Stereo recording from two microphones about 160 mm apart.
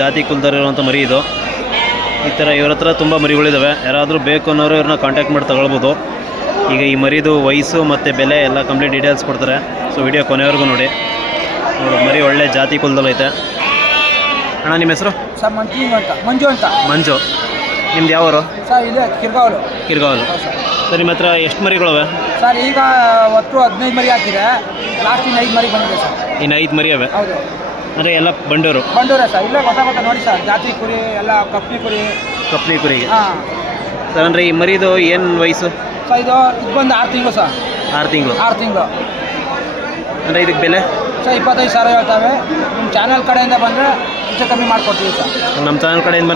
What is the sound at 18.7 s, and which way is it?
Speech, 20° right (ahead or behind).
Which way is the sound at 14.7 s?
10° left (ahead or behind).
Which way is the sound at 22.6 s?
20° right (ahead or behind).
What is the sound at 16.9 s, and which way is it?
Speech, 15° left (ahead or behind).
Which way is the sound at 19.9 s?
35° left (ahead or behind).